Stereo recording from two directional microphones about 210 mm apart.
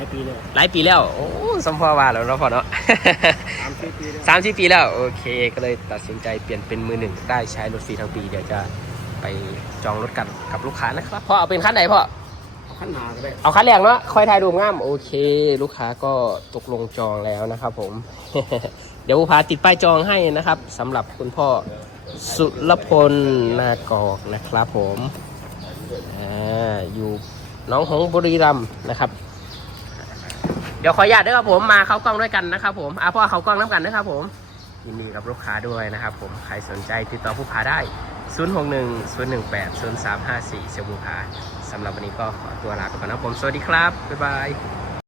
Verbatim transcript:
หลายปีแล้วหลายปีแล้วโอ้สมพอว่าแล้วเนาะพ่อเนาะสามสี่ปีแล้วสามสี่ปีแล้วโอเคก็เลยตัดสินใจเปลี่ยนเป็นมือหนึ่งได้ใช้รถฟรีทั้งปีเดี๋ยวจะไปจองรถกันกับลูกค้านะครับพ่อเอาเป็นคันไหนพ่อเอาคันหนาก็ได้เอาคันแรกเนาะคอยถ่ายรูปงามโอเคลูกค้าก็ตกลงจองแล้วนะครับผม เดี๋ยวผู้พาติดป้ายจองให้นะครับสำหรับคุณพ่อสุรพลนากอกนะครับผมอ่าอยู่หนองหงส์บุรีรัมย์นะครับเดี๋ยวขออนุญาตด้วยครับผมมาเข้ากล้องด้วยกันนะครับผมอ่ะพ่อเข้ากล้องน้ำกันนะครับผมยินดีกับลูกค้าด้วยนะครับผมใครสนใจติดต่อผู้พาได้ศูนย์ หก หนึ่ง ศูนย์ หนึ่ง แปด ศูนย์ สาม ห้า สี่เซลล์ผู้พาสำหรับวันนี้ก็ขอตัวลาไปก่อนนะผมสวัสดีครับบ๊ายบาย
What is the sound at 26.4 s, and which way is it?
A man's voice, 30° left (ahead or behind).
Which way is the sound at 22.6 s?
30° left (ahead or behind).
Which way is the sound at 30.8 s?
Centre (ahead or behind).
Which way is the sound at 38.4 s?
10° right (ahead or behind).